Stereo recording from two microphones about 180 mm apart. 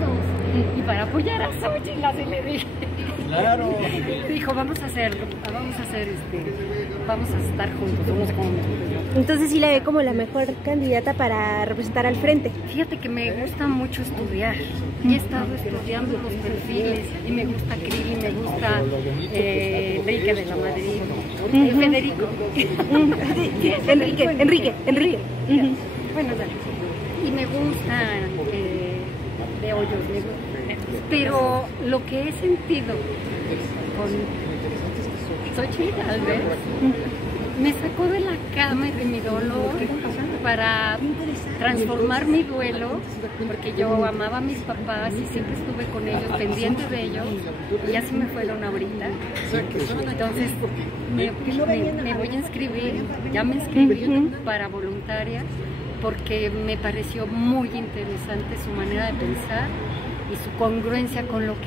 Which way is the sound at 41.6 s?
10° right (ahead or behind).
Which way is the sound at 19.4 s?
10° right (ahead or behind).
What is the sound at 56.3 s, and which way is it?
Speech, 5° right (ahead or behind).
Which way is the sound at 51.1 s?
10° right (ahead or behind).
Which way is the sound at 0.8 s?
10° right (ahead or behind).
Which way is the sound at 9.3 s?
15° right (ahead or behind).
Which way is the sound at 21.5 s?
10° right (ahead or behind).